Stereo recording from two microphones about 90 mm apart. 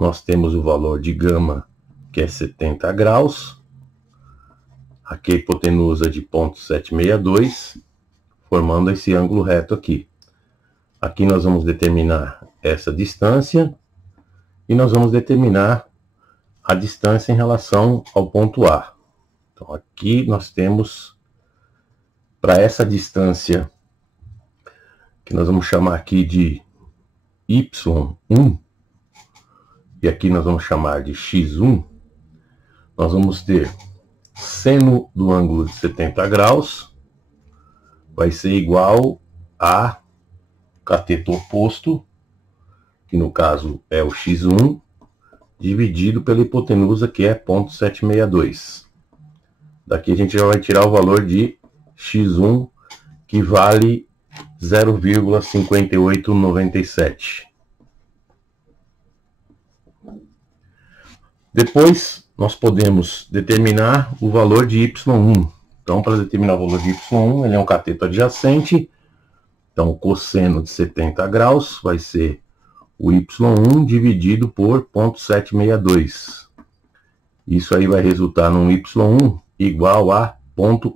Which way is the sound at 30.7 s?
Centre (ahead or behind).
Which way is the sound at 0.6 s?
5° right (ahead or behind).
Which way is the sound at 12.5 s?
25° right (ahead or behind).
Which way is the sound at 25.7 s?
Centre (ahead or behind).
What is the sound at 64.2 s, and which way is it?
Speech, 5° right (ahead or behind).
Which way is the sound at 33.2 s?
15° right (ahead or behind).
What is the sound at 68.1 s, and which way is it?
Speech, 20° right (ahead or behind).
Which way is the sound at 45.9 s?
20° right (ahead or behind).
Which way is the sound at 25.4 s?
10° right (ahead or behind).